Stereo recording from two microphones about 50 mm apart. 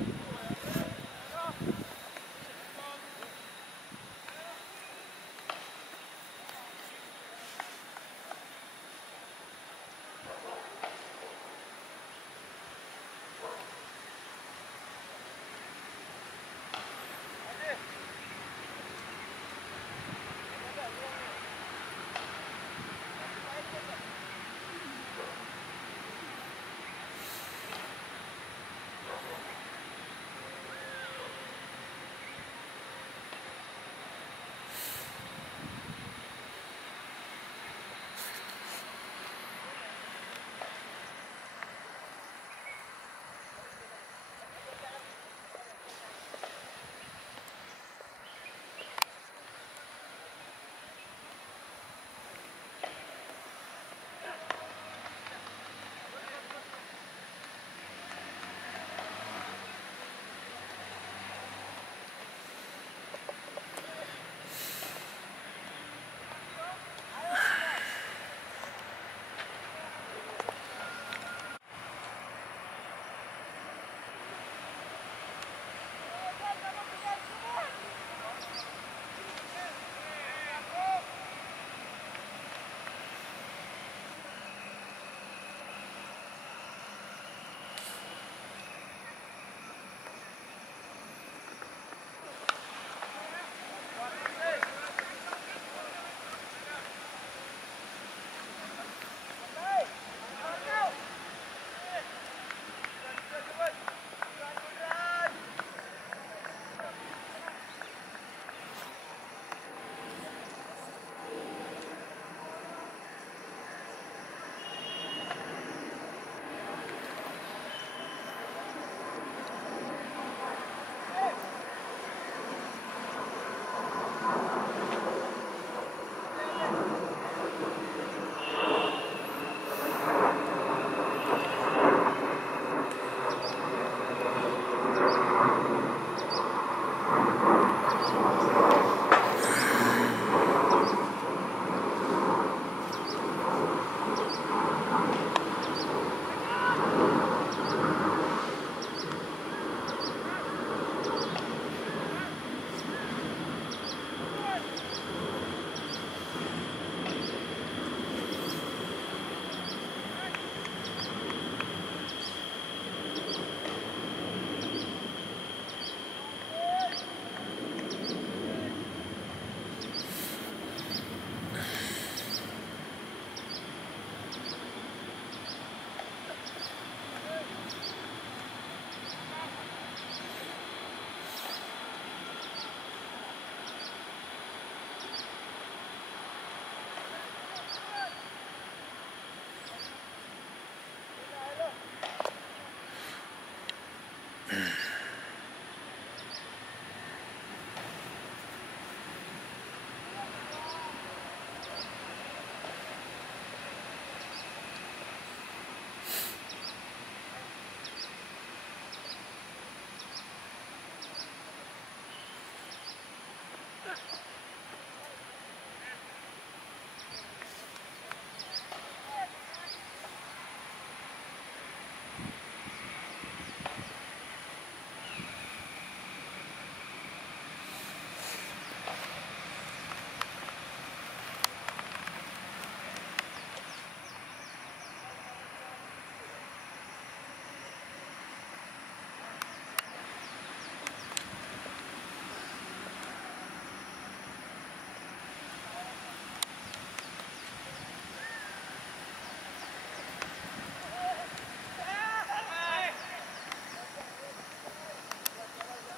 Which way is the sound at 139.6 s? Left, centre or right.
Centre.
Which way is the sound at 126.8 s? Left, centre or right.
Centre.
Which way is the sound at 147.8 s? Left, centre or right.
Centre.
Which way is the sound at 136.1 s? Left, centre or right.
Centre.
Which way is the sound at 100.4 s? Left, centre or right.
Centre.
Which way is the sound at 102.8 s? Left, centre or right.
Centre.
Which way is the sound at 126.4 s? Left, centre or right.
Centre.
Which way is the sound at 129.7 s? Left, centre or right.
Centre.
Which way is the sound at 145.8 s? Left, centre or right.
Centre.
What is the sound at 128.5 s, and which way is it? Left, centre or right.
Vehicle, centre.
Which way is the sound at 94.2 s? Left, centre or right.
Centre.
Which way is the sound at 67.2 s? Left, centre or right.
Centre.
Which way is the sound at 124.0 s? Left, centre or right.
Centre.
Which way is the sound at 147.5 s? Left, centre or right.
Centre.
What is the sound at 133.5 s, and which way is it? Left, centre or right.
Vehicle, centre.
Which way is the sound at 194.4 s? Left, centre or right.
Centre.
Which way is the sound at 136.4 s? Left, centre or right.
Centre.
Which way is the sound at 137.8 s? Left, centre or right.
Centre.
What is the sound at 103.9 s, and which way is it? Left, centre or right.
Run, centre.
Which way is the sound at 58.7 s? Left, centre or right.
Centre.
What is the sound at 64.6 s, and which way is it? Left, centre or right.
Vehicle, centre.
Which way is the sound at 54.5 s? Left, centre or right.
Centre.